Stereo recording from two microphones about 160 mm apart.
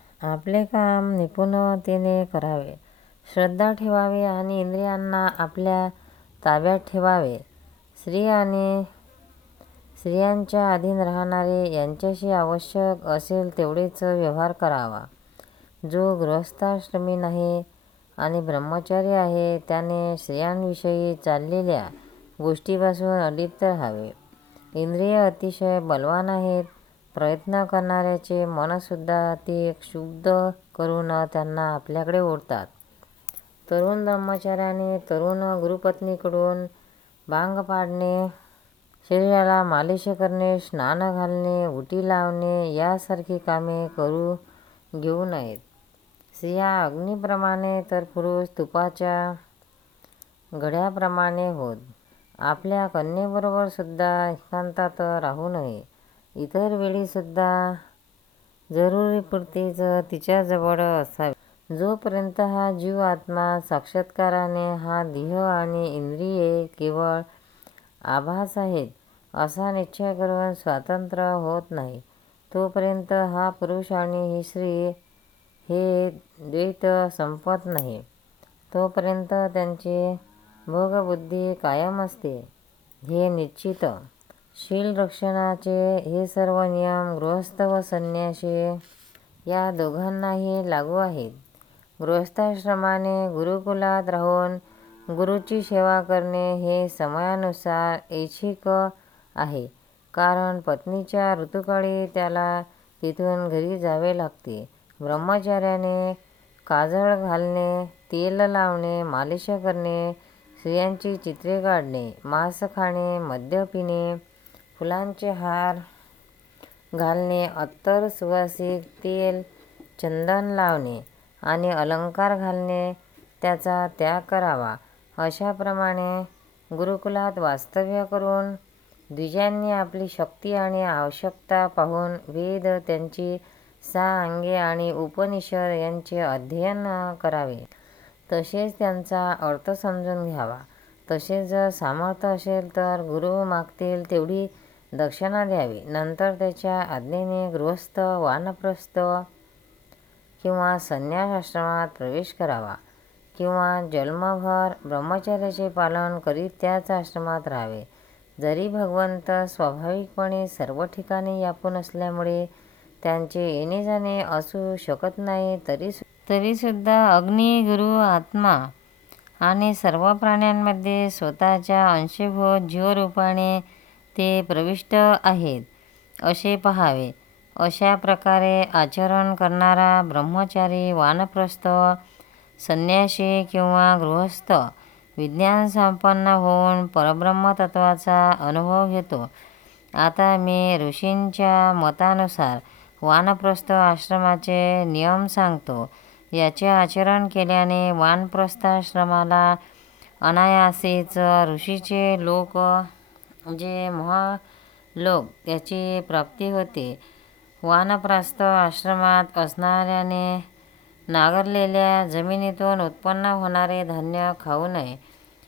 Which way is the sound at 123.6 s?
20° left (ahead or behind).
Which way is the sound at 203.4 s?
30° left (ahead or behind).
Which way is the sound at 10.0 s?
30° left (ahead or behind).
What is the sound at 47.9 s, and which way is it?
Speech, 30° left (ahead or behind).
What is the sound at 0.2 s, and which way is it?
Speech, 50° left (ahead or behind).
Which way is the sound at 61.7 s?
30° left (ahead or behind).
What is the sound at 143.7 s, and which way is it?
Speech, 15° left (ahead or behind).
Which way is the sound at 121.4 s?
15° left (ahead or behind).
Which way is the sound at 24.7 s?
30° left (ahead or behind).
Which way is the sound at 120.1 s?
20° left (ahead or behind).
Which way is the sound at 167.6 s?
50° left (ahead or behind).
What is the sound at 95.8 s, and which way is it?
Speech, 20° left (ahead or behind).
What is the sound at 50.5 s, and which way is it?
Speech, 30° left (ahead or behind).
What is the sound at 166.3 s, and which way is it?
A woman's voice, 50° left (ahead or behind).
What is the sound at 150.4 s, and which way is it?
Speech, 15° left (ahead or behind).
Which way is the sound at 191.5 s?
50° left (ahead or behind).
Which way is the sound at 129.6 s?
20° left (ahead or behind).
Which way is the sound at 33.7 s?
30° left (ahead or behind).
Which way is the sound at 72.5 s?
30° left (ahead or behind).